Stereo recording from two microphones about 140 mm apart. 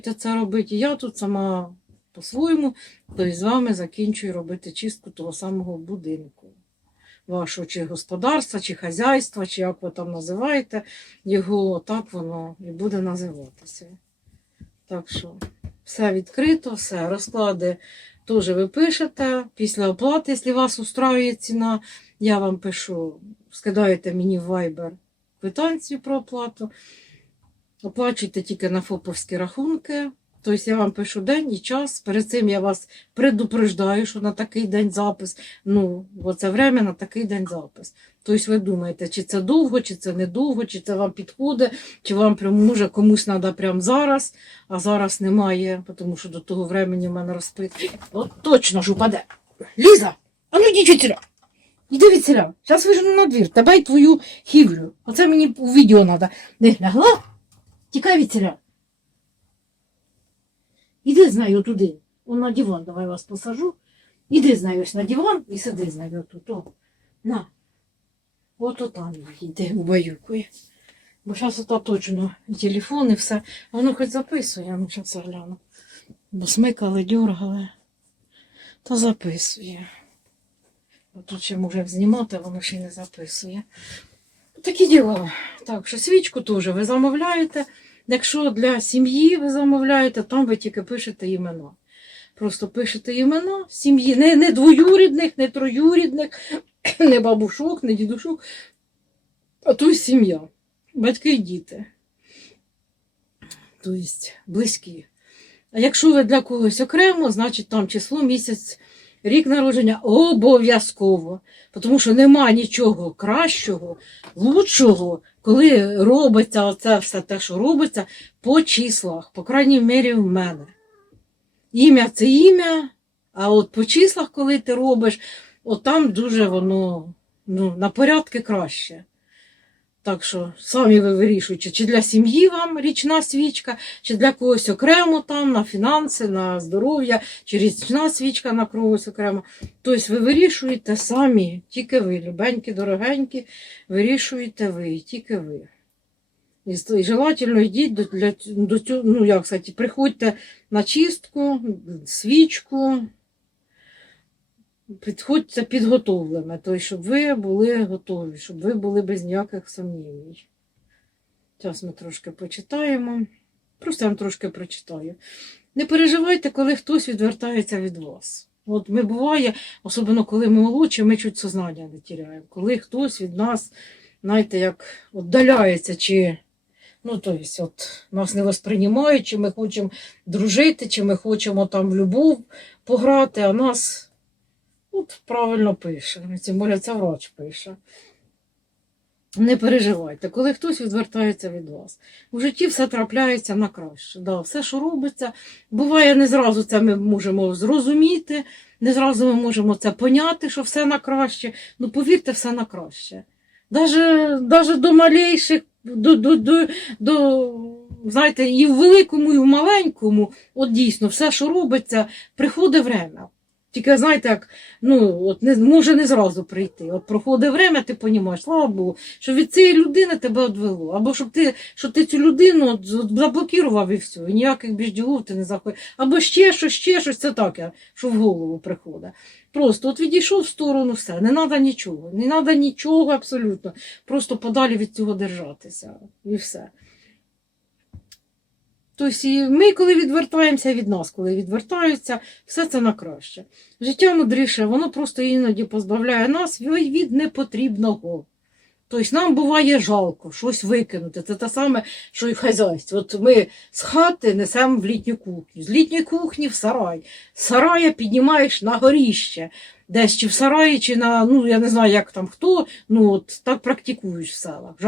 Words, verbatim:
це робити. Я тут сама по-своєму, то з вами закінчую робити чистку того самого будинку. Вашого чи господарства, чи хазяйства, чи як ви там називаєте, його так воно і буде називатися. Так що, все відкрито, все. Розклади теж ви пишете. Після оплати, якщо вас устраює ціна, я вам пишу, скидаєте мені в Viber квитанцію про оплату. Оплачуйте тільки на ФОПовські рахунки. Тобто я вам пишу день і час. Перед цим я вас предупреждаю, що на такий день запис. Ну, бо це время на такий день запис. Тобто ви думаєте, чи це довго, чи це недовго, чи це вам підходить, чи вам прям, може комусь треба прямо зараз, а зараз немає, тому що до того времени в мене розпит. От точно ж упаде. Ліза, а ну йди від селя. Іди від селя. Зараз вижену на двір, тебе й твою хівлю. Оце мені у відео треба. Не лягла? Тікай від селя. Іди з нею туди, он на диван, давай вас посажу. Іди з нею ось на диван і сиди з нею тут. О, на. Ото там йде, убаюкує. Бо зараз ото точно і телефон, і все. А воно хоч записує, ну зараз гляну. Бо смикали, дергали. Та записує. Бо тут ще може знімати, воно ще не записує. Такі діла. Так, що свічку теж ви замовляєте. Якщо для сім'ї ви замовляєте, там ви тільки пишете імена. Просто пишете імена сім'ї, не, не двоюрідних, не троюрідних, не бабушок, не дідушок, а то й сім'я. Батьки і діти. Тобто близькі. А якщо ви для когось окремо, значить там число, місяць, рік народження обов'язково. Тому що нема нічого кращого, лучшого, коли робиться оце все те, що робиться, по числах. По крайній мірі в мене. Ім'я – це ім'я, а от по числах, коли ти робиш, от там дуже воно, ну, на порядки краще. Так що самі ви вирішуєте, чи для сім'ї вам річна свічка, чи для когось окремо там, на фінанси, на здоров'я, чи річна свічка на когось окремо. Тобто ви вирішуєте самі, тільки ви, любенькі, дорогенькі, вирішуєте ви, тільки ви. І желательно йдіть до, для, до цього, ну як сказати, приходьте на чистку, свічку, підходьте підготовленими, тобто, щоб ви були готові, щоб ви були без ніяких сумнівів. Зараз ми трошки почитаємо. Просто я вам трошки прочитаю. Не переживайте, коли хтось відвертається від вас. От ми буває, особливо коли ми молодші, ми чуть сознання не тіряємо. Коли хтось від нас, знаєте, як віддаляється, чи, ну, тобто, от, нас не восприймають, чи ми хочемо дружити, чи ми хочемо там в любов пограти, а нас... От правильно пише, тим більше це врач пише. Не переживайте, коли хтось відвертається від вас. У житті все трапляється на краще. Да, все, що робиться, буває, не зразу це ми можемо зрозуміти, не зразу ми можемо це поняти, що все на краще. Ну, повірте, все на краще. Даже, даже до малейших, до, до, до, до, знаєте, і в великому, і в маленькому, от дійсно, все, що робиться, приходить время. Тільки, знаєте, як, ну, от не, може не зразу прийти. От проходить время, ти розумієш, слава Богу, що від цієї людини тебе відвело. Або щоб ти, щоб ти цю людину от, от, заблокував і все, і ніяких більш ділов ти не заходиш. Або ще щось, ще щось, це таке, що в голову приходить. Просто от відійшов в сторону, все, не треба нічого. Не треба нічого абсолютно. Просто подалі від цього держатися. І все. Тобто ми, коли відвертаємося від нас, коли відвертаються, все це на краще. Життя мудріше, воно просто іноді позбавляє нас від непотрібного. Тобто нам буває жалко щось викинути. Це те саме, що і в хазяйстві. От ми з хати несемо в літню кухню, з літньої кухні в сарай. З сарая піднімаєш на горіще. Десь чи в сараї, чи на, ну я не знаю, як там хто, ну от так практикуєш в селах.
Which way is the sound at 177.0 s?
5° left (ahead or behind).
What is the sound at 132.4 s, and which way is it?
Speech, 10° left (ahead or behind).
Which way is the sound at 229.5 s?
10° left (ahead or behind).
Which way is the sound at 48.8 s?
20° right (ahead or behind).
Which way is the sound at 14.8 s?
5° left (ahead or behind).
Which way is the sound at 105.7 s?
10° left (ahead or behind).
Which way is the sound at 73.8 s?
15° right (ahead or behind).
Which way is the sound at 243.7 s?
10° left (ahead or behind).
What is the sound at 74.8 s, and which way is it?
Speech, 40° right (ahead or behind).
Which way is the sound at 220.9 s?
10° left (ahead or behind).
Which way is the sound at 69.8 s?
90° right.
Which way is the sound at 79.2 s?
90° right.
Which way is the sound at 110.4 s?
10° left (ahead or behind).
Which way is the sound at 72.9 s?
10° right (ahead or behind).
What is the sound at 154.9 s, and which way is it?
Speech, 10° left (ahead or behind).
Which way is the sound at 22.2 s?
5° left (ahead or behind).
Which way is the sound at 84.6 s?
10° left (ahead or behind).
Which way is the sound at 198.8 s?
10° left (ahead or behind).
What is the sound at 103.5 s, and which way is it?
Speech, 10° left (ahead or behind).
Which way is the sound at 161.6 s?
10° left (ahead or behind).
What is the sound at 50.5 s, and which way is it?
A woman's voice, 60° right (ahead or behind).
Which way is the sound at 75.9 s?
85° right.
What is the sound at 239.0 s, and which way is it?
Speech, 10° left (ahead or behind).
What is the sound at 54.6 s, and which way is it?
Speech, 90° right.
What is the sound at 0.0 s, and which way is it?
Speech, centre (ahead or behind).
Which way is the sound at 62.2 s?
35° right (ahead or behind).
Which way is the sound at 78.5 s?
25° right (ahead or behind).